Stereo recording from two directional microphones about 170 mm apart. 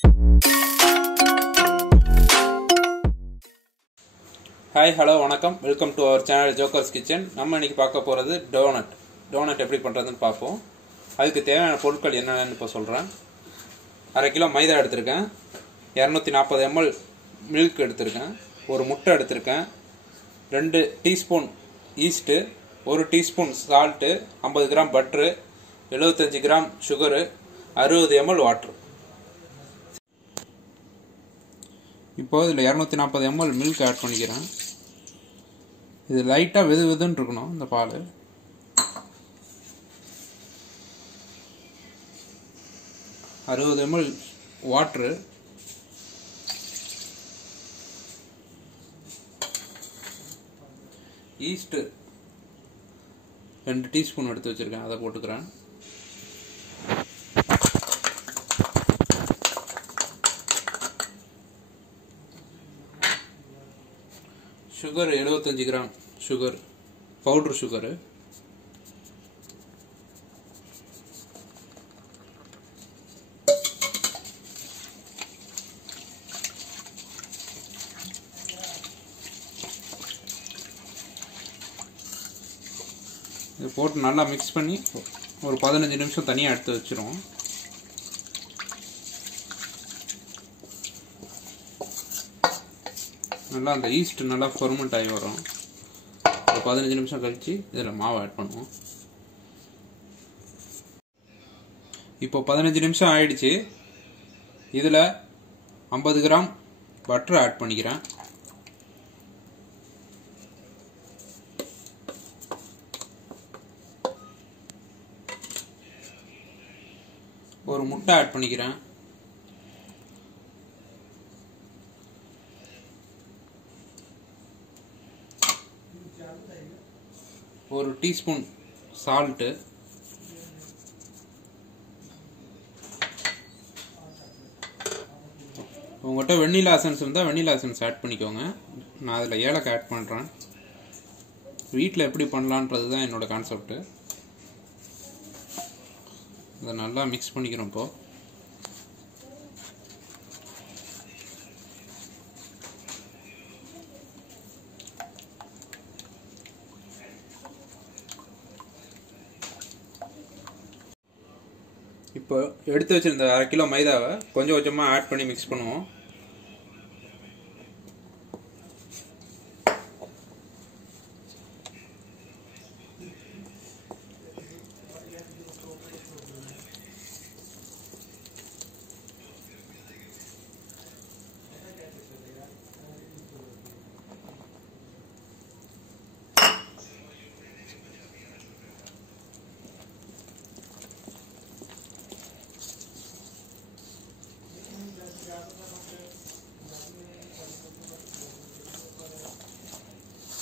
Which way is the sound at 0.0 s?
Centre (ahead or behind).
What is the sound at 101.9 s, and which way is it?
Speech, 40° left (ahead or behind).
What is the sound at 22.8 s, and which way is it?
Speech, 50° right (ahead or behind).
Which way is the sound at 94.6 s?
35° left (ahead or behind).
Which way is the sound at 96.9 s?
35° left (ahead or behind).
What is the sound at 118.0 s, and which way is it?
Speech, 45° left (ahead or behind).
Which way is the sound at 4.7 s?
50° right (ahead or behind).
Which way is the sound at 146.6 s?
40° left (ahead or behind).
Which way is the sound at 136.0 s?
40° left (ahead or behind).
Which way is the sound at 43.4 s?
35° left (ahead or behind).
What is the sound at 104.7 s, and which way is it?
Speech, 40° left (ahead or behind).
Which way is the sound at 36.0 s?
30° left (ahead or behind).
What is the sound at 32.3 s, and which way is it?
Speech, 35° left (ahead or behind).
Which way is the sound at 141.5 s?
45° left (ahead or behind).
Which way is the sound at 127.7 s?
40° left (ahead or behind).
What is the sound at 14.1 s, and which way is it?
Speech, 40° right (ahead or behind).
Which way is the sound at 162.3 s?
50° right (ahead or behind).